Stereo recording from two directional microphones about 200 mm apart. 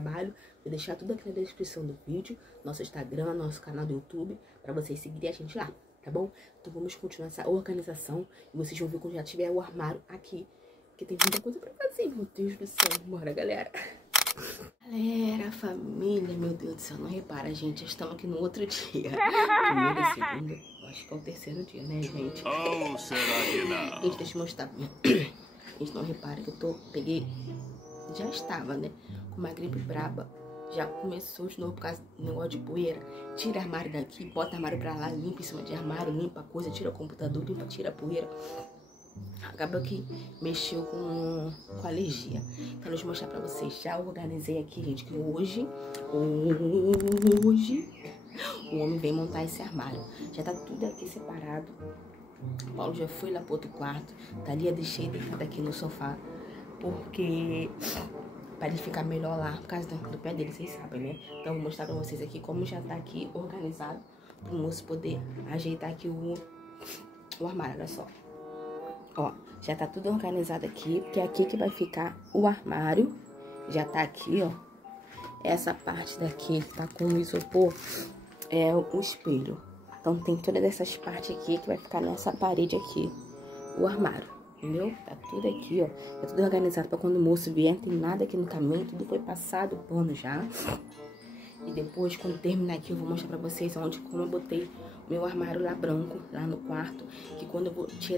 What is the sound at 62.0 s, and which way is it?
A woman's voice, centre (ahead or behind).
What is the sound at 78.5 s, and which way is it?
Speech, 15° right (ahead or behind).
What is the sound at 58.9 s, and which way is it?
A woman's voice, 5° left (ahead or behind).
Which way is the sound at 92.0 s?
5° right (ahead or behind).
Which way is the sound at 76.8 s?
10° left (ahead or behind).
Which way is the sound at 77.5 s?
15° right (ahead or behind).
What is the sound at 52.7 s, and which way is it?
Speech, 5° left (ahead or behind).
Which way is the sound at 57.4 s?
5° right (ahead or behind).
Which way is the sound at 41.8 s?
Centre (ahead or behind).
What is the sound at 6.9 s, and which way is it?
Speech, 5° right (ahead or behind).